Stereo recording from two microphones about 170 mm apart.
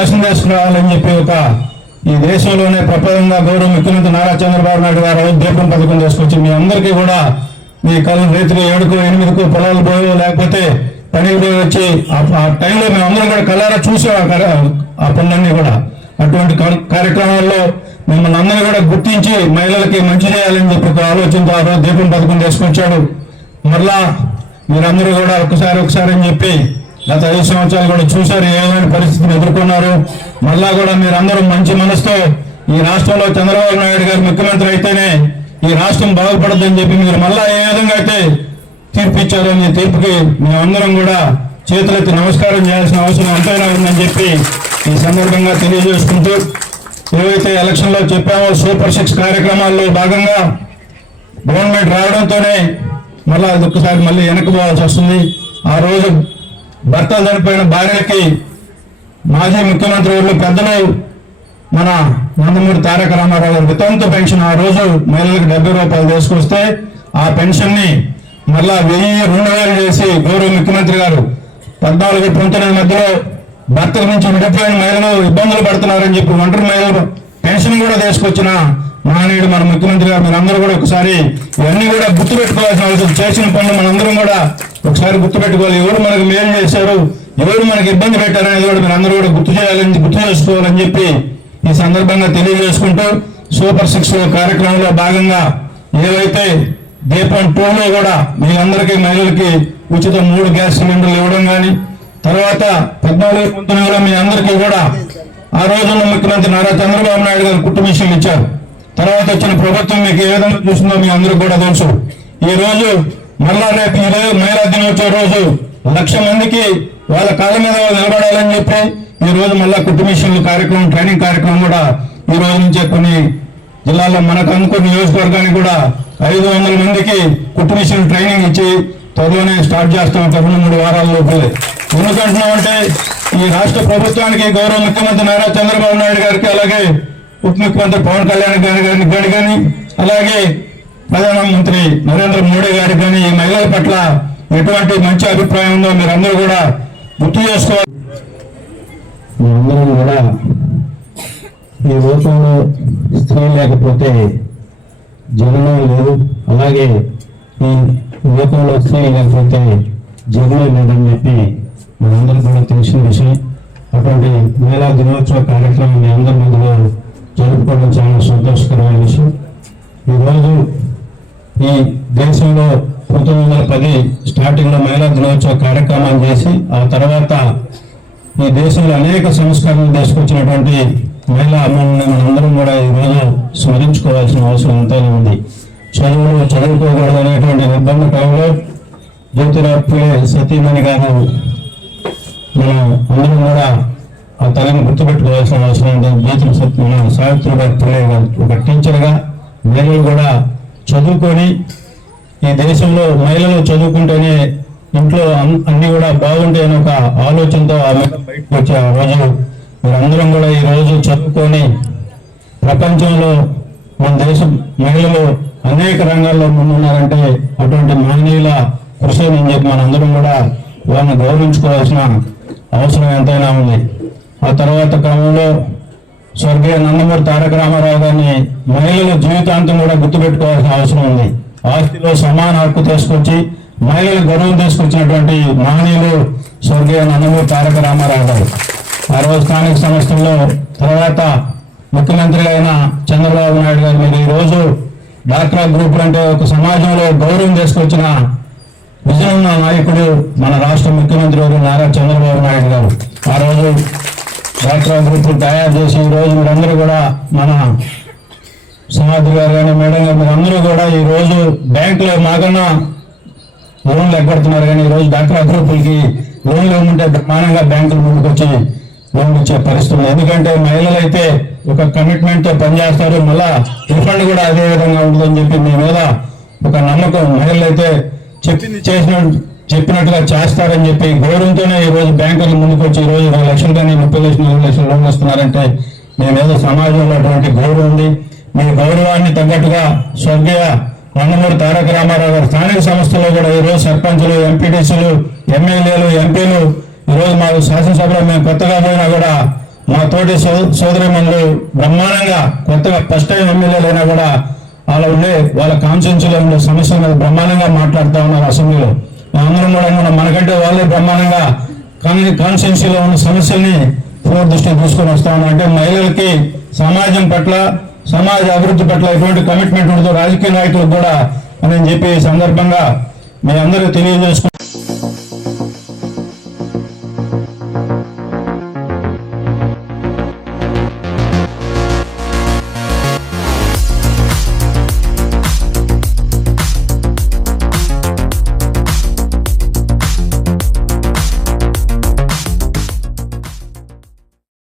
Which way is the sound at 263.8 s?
35° left (ahead or behind).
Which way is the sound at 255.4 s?
40° left (ahead or behind).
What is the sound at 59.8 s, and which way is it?
A man's voice, 40° left (ahead or behind).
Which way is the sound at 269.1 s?
35° left (ahead or behind).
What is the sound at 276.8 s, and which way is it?
A man's voice, 40° left (ahead or behind).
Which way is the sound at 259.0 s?
35° left (ahead or behind).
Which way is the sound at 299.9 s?
45° left (ahead or behind).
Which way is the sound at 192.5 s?
45° left (ahead or behind).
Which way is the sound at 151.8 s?
30° left (ahead or behind).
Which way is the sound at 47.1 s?
40° left (ahead or behind).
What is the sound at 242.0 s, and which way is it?
A man's voice, 30° left (ahead or behind).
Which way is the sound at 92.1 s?
45° left (ahead or behind).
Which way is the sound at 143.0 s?
40° left (ahead or behind).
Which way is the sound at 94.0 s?
40° left (ahead or behind).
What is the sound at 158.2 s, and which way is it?
A man's voice, 35° left (ahead or behind).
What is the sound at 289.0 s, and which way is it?
A man's voice, 40° left (ahead or behind).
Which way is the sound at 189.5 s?
35° left (ahead or behind).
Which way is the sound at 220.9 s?
40° left (ahead or behind).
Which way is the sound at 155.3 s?
35° left (ahead or behind).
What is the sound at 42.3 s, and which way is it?
A man's voice, 40° left (ahead or behind).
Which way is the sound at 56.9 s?
40° left (ahead or behind).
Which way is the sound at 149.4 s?
35° left (ahead or behind).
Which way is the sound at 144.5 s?
40° left (ahead or behind).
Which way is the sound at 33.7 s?
40° left (ahead or behind).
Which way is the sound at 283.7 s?
35° left (ahead or behind).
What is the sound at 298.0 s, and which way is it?
A man's voice, 35° left (ahead or behind).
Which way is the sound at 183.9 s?
35° left (ahead or behind).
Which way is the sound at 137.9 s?
40° left (ahead or behind).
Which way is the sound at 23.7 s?
45° left (ahead or behind).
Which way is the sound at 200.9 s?
40° left (ahead or behind).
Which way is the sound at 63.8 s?
40° left (ahead or behind).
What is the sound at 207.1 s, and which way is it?
A man's voice, 40° left (ahead or behind).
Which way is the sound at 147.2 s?
40° left (ahead or behind).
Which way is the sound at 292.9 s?
45° left (ahead or behind).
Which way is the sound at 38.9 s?
40° left (ahead or behind).